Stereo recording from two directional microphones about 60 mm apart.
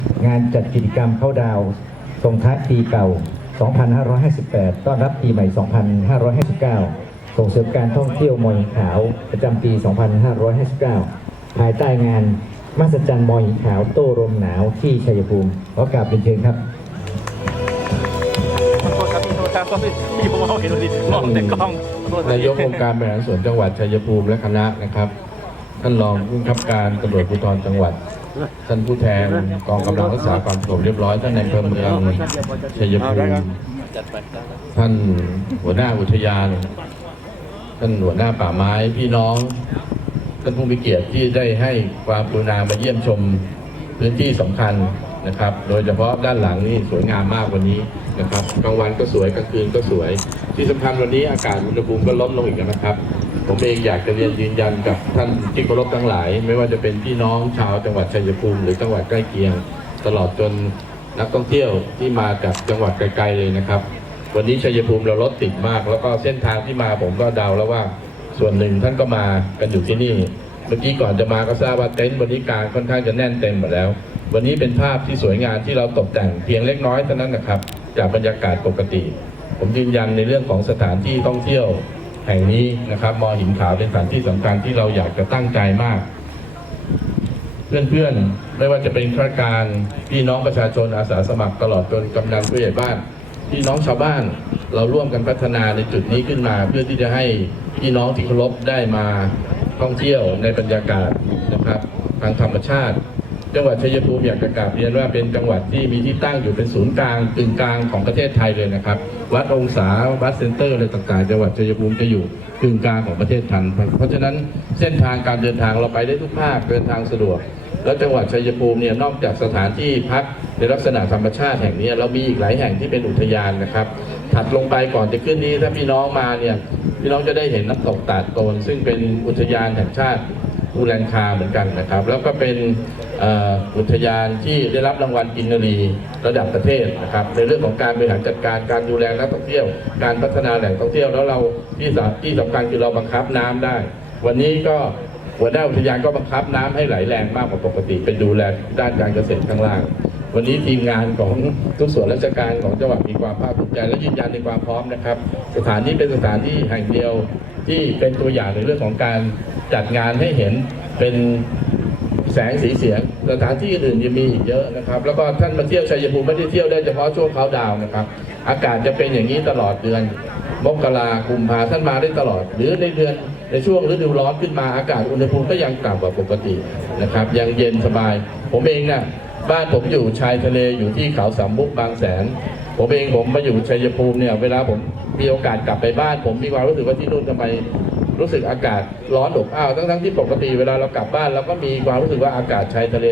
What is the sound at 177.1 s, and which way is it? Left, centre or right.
A man's voice, left.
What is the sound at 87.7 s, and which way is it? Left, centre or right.
Speech, left.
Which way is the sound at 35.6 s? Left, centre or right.
Left.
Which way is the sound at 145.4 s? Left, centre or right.
Left.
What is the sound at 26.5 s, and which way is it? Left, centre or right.
A man's voice, left.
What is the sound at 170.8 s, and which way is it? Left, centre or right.
A man's voice, left.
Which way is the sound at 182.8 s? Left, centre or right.
Left.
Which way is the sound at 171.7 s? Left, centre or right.
Left.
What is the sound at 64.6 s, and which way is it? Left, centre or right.
A man's voice, left.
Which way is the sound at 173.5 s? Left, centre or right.
Left.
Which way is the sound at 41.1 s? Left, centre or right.
Left.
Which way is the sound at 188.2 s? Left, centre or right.
Left.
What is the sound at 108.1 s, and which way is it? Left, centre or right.
A man's voice, left.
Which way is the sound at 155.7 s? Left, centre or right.
Left.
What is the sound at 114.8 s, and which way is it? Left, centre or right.
A man's voice, left.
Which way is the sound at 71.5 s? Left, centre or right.
Left.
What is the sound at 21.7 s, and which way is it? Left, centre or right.
A man's voice, left.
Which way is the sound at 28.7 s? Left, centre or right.
Left.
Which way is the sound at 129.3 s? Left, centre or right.
Left.